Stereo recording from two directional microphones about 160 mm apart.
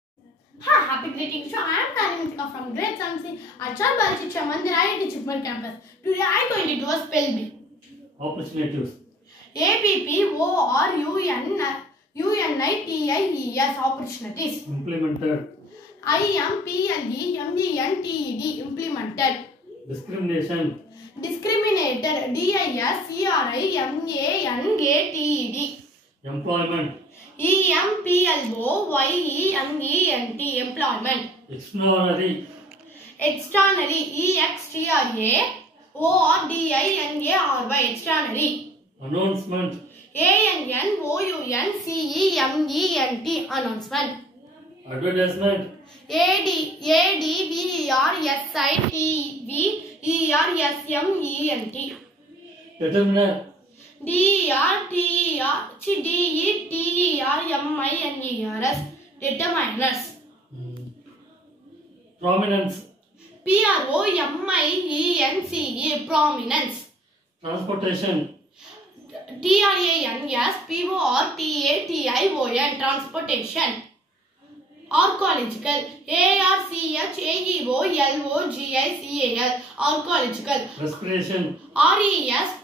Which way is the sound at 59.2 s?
15° left (ahead or behind).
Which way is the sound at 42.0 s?
Centre (ahead or behind).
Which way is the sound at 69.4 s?
Centre (ahead or behind).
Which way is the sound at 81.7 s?
10° right (ahead or behind).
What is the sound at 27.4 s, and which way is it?
A woman's voice, 15° left (ahead or behind).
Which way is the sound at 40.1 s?
10° left (ahead or behind).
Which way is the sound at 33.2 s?
15° left (ahead or behind).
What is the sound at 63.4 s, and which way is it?
A child's voice, 10° right (ahead or behind).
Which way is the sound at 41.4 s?
20° left (ahead or behind).